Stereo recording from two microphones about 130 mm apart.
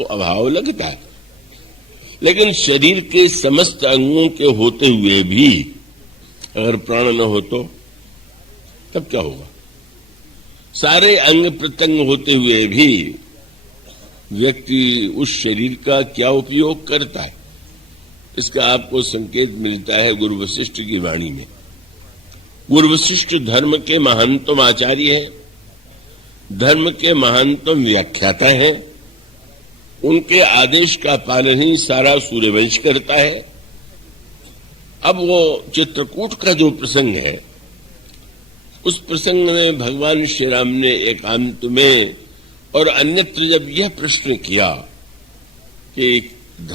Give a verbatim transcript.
अभाव लगता है, लेकिन शरीर के समस्त अंगों के होते हुए भी अगर प्राण न हो तो तब क्या होगा? सारे अंग प्रत्यंग होते हुए भी व्यक्ति उस शरीर का क्या उपयोग करता है? इसका आपको संकेत मिलता है गुरु वशिष्ठ की वाणी में। गुरु वशिष्ठ धर्म के महानतम आचार्य हैं, धर्म के महानतम व्याख्याता हैं। उनके आदेश का पालन ही सारा सूर्यवंश करता है। अब वो चित्रकूट का जो प्रसंग है, उस प्रसंग में भगवान श्री राम ने एकांत में और अन्यत्र जब यह प्रश्न किया कि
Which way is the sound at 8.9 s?
45° right (ahead or behind).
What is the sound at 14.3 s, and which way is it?
A man's voice, 50° right (ahead or behind).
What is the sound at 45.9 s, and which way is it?
A man's voice, 50° right (ahead or behind).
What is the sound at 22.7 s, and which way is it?
A man's voice, 50° right (ahead or behind).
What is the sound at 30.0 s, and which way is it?
A man's voice, 45° right (ahead or behind).